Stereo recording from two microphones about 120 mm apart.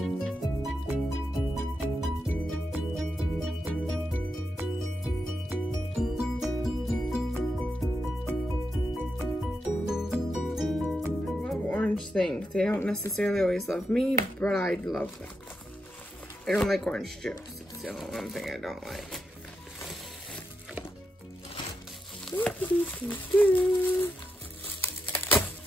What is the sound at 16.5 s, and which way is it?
Speech, 5° left (ahead or behind).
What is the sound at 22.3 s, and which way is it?
Speech, 15° left (ahead or behind).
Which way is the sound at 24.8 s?
15° left (ahead or behind).